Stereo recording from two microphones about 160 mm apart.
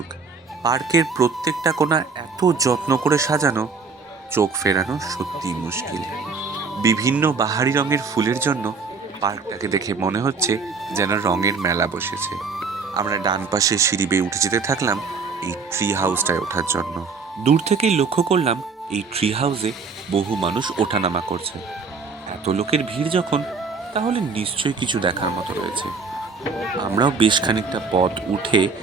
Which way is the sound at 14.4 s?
15° right (ahead or behind).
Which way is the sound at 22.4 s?
40° right (ahead or behind).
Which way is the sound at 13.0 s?
20° right (ahead or behind).